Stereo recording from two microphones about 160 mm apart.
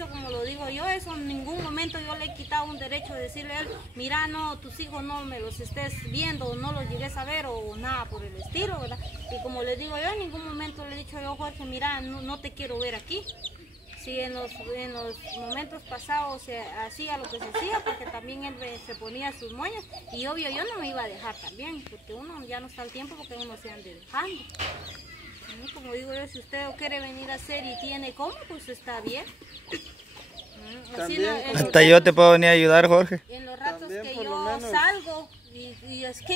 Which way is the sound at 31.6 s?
5° right (ahead or behind).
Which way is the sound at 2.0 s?
15° left (ahead or behind).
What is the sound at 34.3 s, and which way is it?
Speech, 5° left (ahead or behind).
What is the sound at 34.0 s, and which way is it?
Speech, 15° left (ahead or behind).